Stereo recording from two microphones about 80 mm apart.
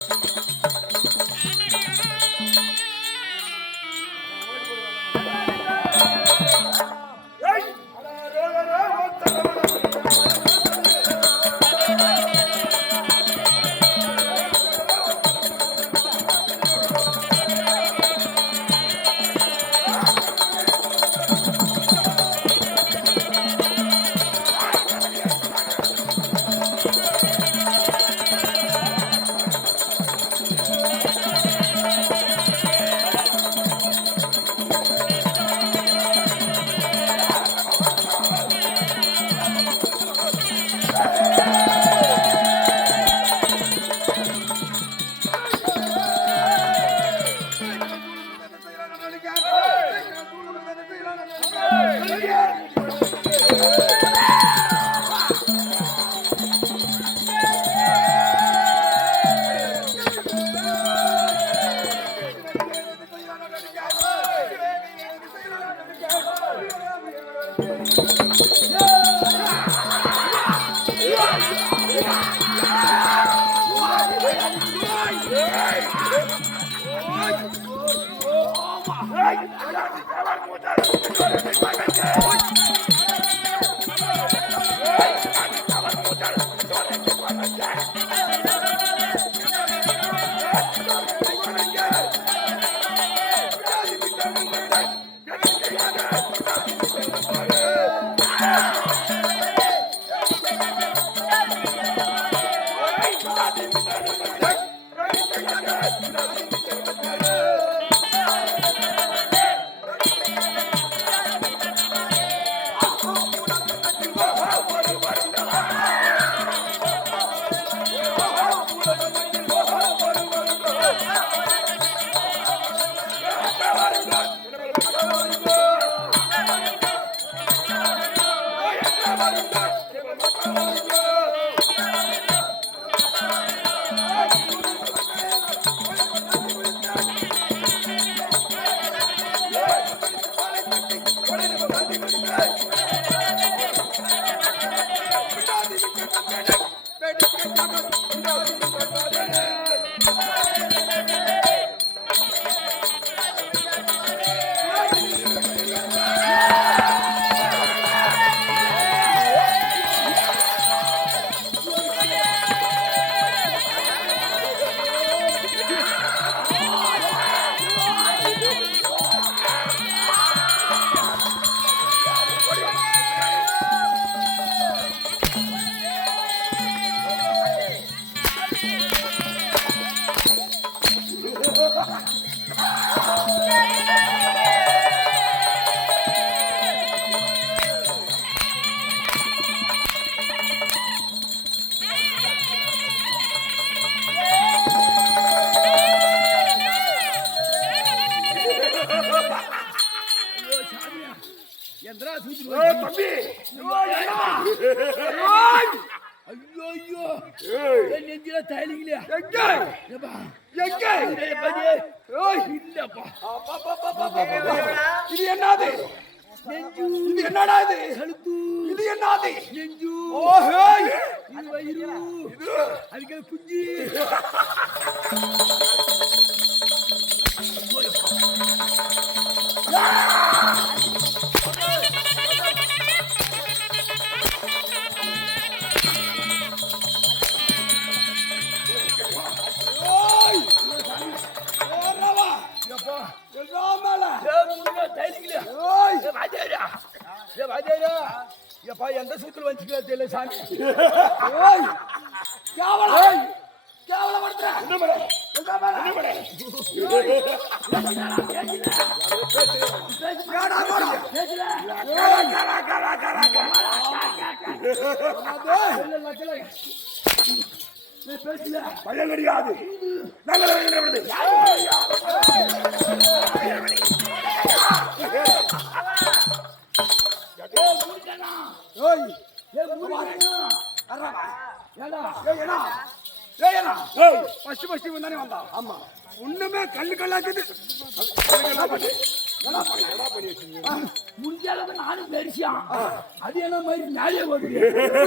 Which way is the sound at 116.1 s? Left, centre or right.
Centre.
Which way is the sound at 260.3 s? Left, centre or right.
Left.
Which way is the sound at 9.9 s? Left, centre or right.
Left.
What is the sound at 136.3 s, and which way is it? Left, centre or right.
Music, left.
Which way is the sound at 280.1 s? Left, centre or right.
Centre.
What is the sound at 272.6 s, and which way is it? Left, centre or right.
Music, left.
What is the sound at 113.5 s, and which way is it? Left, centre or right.
Music, left.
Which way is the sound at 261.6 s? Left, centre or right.
Right.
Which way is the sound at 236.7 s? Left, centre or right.
Left.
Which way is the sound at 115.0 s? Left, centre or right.
Centre.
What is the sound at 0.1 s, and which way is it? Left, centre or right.
Music, left.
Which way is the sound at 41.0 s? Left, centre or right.
Left.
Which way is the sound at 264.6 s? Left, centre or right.
Right.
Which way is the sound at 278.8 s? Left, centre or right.
Left.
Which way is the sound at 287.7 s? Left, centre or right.
Left.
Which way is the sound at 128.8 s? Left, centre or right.
Centre.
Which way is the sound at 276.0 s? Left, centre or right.
Centre.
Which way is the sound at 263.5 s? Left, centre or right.
Centre.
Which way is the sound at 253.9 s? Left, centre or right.
Left.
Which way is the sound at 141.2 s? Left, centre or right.
Centre.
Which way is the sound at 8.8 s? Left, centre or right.
Left.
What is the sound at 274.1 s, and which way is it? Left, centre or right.
Sheep, centre.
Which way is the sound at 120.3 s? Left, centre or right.
Centre.